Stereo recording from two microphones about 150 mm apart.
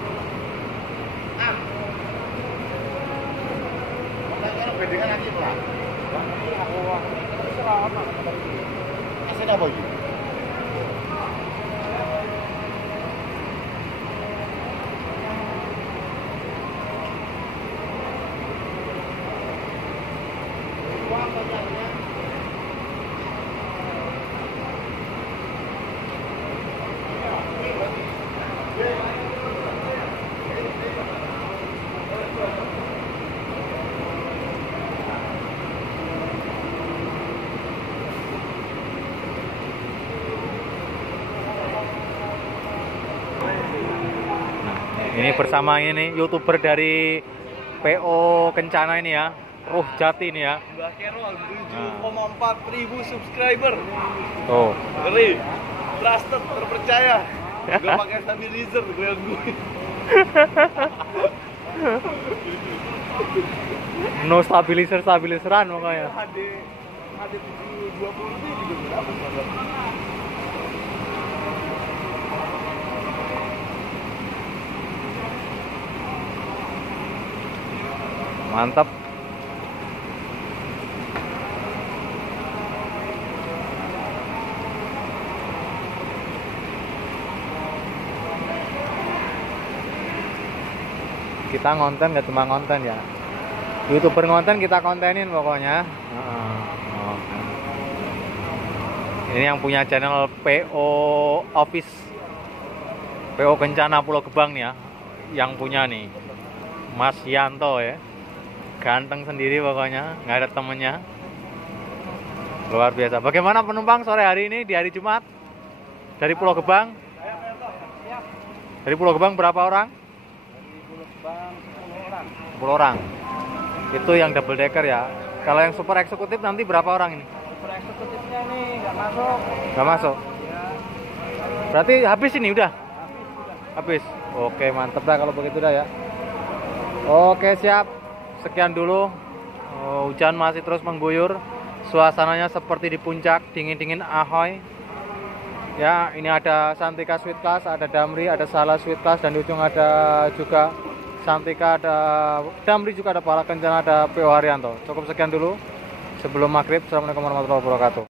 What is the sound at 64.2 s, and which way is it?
Speech, 10° right (ahead or behind).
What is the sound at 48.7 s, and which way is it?
Speech, 5° right (ahead or behind).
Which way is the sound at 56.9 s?
75° left (ahead or behind).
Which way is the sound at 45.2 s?
10° right (ahead or behind).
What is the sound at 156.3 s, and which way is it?
Speech, 25° right (ahead or behind).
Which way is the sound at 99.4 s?
Centre (ahead or behind).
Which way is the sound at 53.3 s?
70° left (ahead or behind).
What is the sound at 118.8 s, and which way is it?
Speech, 15° right (ahead or behind).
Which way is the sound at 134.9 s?
25° right (ahead or behind).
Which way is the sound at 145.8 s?
5° right (ahead or behind).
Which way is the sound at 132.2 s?
Centre (ahead or behind).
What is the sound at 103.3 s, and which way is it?
A man's voice, centre (ahead or behind).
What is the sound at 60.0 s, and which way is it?
Speech, 5° left (ahead or behind).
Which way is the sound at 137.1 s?
30° right (ahead or behind).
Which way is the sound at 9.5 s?
55° right (ahead or behind).